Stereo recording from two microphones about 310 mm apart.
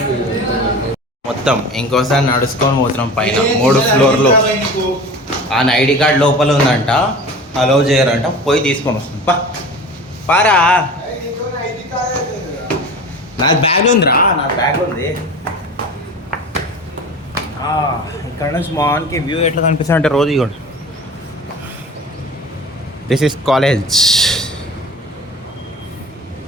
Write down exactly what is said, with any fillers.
మొత్తం ఇంకోసారి నడుచుకొని పోతున్నాం పైన మూడు ఫ్లోర్లో. ఆయన ఐడి కార్డ్ లోపల ఉందంట, అలౌ చేయరంట, పోయి తీసుకొని వస్తుంది. పా పారా, నాకు బ్యాగ్ ఉందిరా, నాకు బ్యాగ్ ఉంది. ఇక్కడ నుంచి మార్నింగ్కి వ్యూ ఎట్లా కనిపిస్తుంది అంటే రోజు కూడా దిస్ ఇస్ కాలేజ్.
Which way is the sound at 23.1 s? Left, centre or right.
Centre.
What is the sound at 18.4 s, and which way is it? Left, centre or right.
Speech, centre.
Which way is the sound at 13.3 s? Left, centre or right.
Centre.